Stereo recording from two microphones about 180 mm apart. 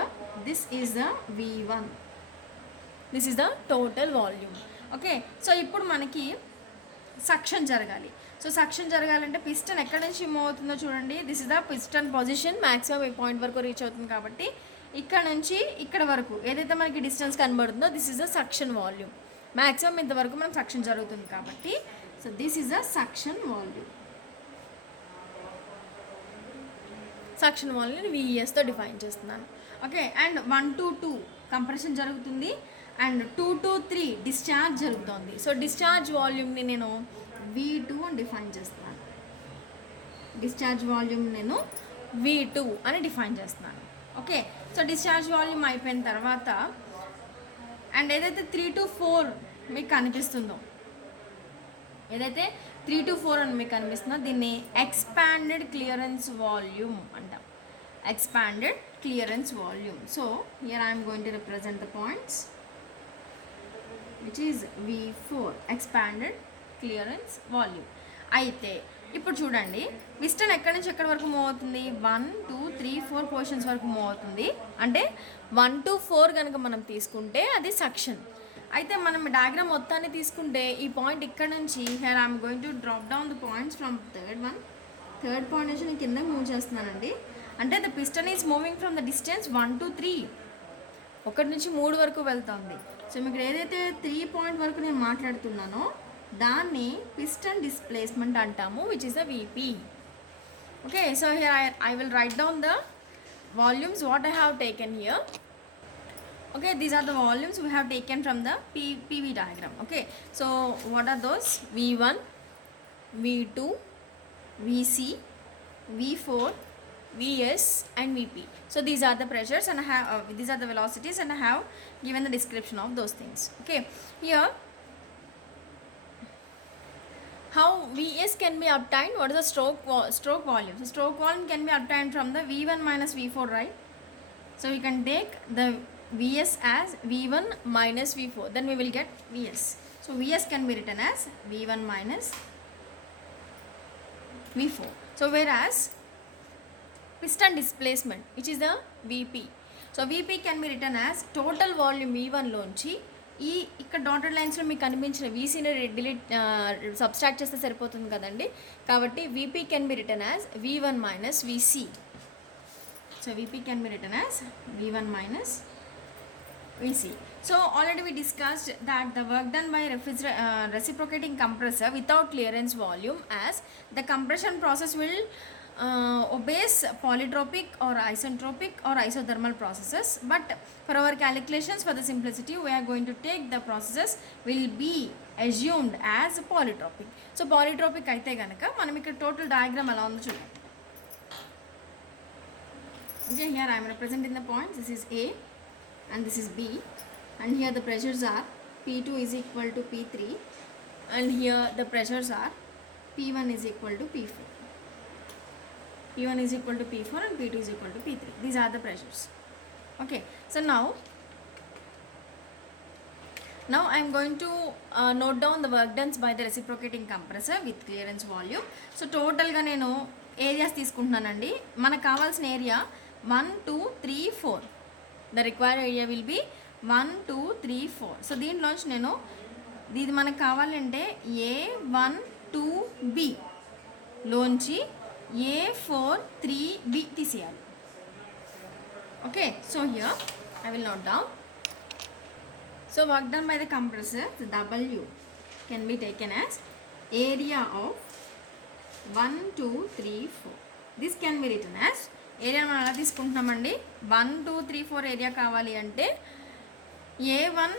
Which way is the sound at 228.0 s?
75° left (ahead or behind).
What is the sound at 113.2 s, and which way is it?
A woman's voice, 65° left (ahead or behind).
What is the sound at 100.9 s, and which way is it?
A woman's voice, 70° left (ahead or behind).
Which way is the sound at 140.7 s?
75° left (ahead or behind).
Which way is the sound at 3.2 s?
70° left (ahead or behind).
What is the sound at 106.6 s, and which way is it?
A woman's voice, 70° left (ahead or behind).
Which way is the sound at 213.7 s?
75° left (ahead or behind).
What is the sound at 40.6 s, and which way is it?
A woman's voice, 70° left (ahead or behind).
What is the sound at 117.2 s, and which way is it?
A woman's voice, 70° left (ahead or behind).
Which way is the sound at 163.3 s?
75° left (ahead or behind).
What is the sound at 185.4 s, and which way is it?
A woman's voice, 75° left (ahead or behind).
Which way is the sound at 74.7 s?
75° left (ahead or behind).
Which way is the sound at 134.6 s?
75° left (ahead or behind).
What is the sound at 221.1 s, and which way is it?
A woman's voice, 65° left (ahead or behind).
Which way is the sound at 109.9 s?
70° left (ahead or behind).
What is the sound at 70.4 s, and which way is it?
A woman's voice, 75° left (ahead or behind).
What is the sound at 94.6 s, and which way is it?
A woman's voice, 70° left (ahead or behind).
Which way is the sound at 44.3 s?
75° left (ahead or behind).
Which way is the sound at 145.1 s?
75° left (ahead or behind).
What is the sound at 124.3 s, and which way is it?
A woman's voice, 75° left (ahead or behind).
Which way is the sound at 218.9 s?
75° left (ahead or behind).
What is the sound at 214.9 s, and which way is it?
A woman's voice, 65° left (ahead or behind).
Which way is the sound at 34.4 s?
70° left (ahead or behind).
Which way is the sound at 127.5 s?
70° left (ahead or behind).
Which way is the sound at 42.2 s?
70° left (ahead or behind).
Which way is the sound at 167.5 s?
70° left (ahead or behind).